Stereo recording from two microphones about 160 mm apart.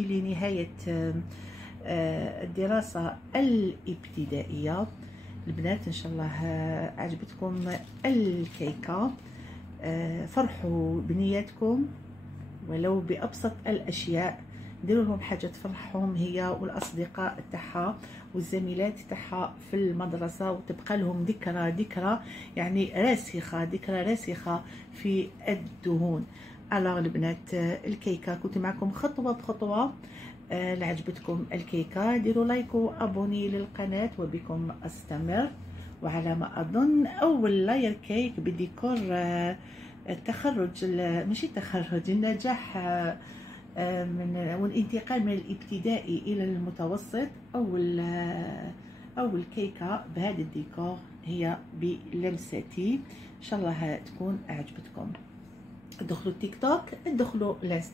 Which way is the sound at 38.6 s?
Centre (ahead or behind).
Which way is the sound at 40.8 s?
20° left (ahead or behind).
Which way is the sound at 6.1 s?
20° left (ahead or behind).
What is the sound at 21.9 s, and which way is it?
Speech, centre (ahead or behind).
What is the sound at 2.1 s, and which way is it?
Speech, centre (ahead or behind).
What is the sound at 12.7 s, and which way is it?
Speech, 20° left (ahead or behind).